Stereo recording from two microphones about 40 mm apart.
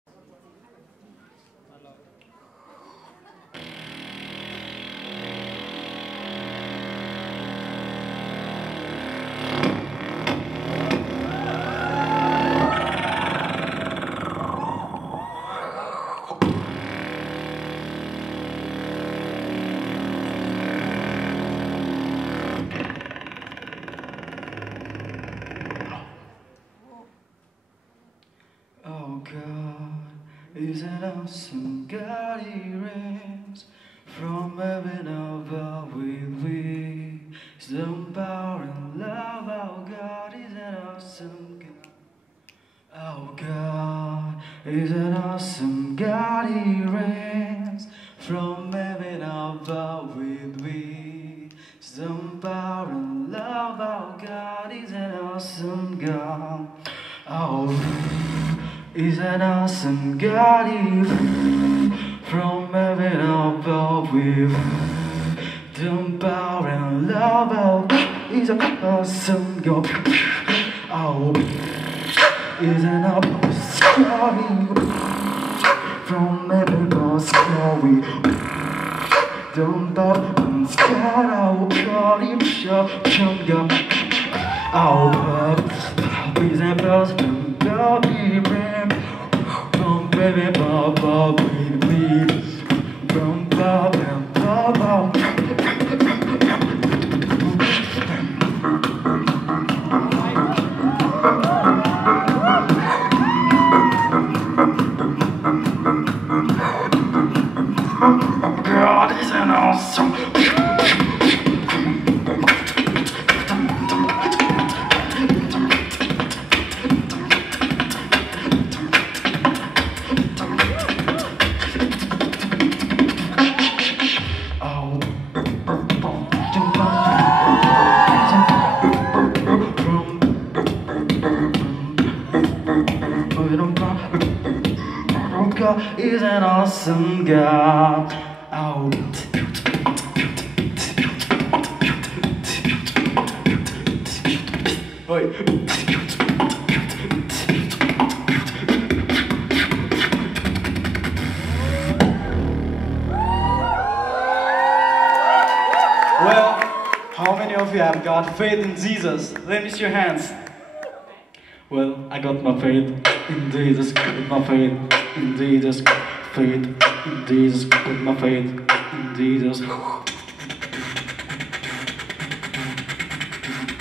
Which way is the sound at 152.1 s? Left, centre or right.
Centre.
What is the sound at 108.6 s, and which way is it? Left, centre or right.
Beatboxing, centre.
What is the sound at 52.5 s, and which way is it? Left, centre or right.
A capella, centre.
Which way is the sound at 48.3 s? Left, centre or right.
Centre.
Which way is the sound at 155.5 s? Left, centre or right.
Centre.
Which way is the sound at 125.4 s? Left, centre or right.
Centre.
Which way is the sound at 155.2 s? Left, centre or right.
Left.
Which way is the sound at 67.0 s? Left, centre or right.
Centre.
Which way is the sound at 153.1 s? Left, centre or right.
Left.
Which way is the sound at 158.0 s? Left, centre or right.
Centre.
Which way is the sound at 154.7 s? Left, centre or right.
Left.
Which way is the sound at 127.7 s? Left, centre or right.
Left.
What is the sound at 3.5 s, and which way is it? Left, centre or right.
Vehicle, centre.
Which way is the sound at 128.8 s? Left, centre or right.
Centre.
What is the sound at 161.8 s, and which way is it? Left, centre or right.
A man's voice, centre.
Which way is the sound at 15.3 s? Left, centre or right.
Centre.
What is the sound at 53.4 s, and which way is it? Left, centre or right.
Mantra, centre.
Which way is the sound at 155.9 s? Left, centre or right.
Left.